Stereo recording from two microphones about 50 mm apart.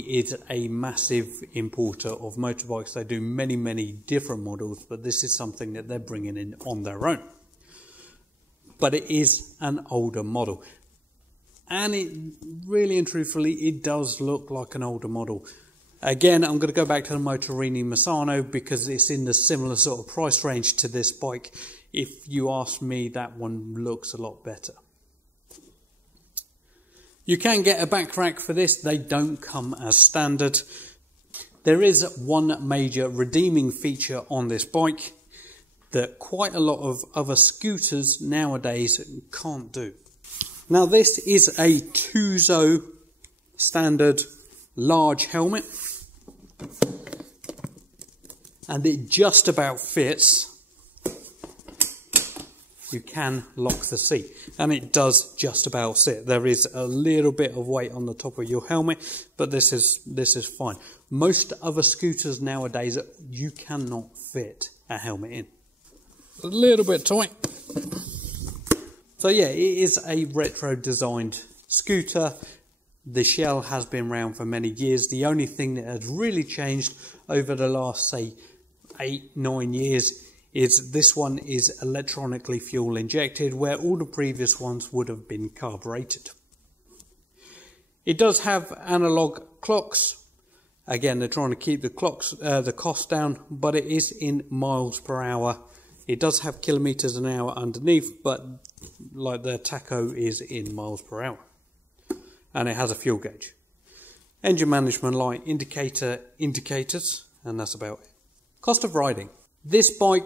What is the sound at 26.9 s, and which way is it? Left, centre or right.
A man's voice, right.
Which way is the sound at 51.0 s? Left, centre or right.
Right.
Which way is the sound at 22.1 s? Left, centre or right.
Right.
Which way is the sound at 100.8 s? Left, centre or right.
Centre.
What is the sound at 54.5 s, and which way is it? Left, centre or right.
Speech, right.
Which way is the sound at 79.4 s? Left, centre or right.
Right.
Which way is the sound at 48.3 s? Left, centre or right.
Right.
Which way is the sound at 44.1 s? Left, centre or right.
Right.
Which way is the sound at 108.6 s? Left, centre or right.
Right.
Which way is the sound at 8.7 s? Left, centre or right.
Right.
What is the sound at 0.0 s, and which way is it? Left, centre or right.
Speech, right.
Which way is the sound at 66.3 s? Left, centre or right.
Right.